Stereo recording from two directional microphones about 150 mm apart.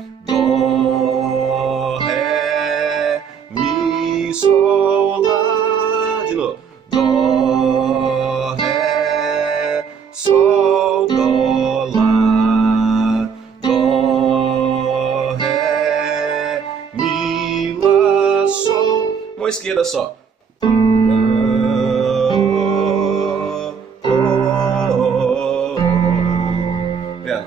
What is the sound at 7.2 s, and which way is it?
Music, centre (ahead or behind).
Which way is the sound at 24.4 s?
5° left (ahead or behind).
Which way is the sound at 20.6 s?
30° left (ahead or behind).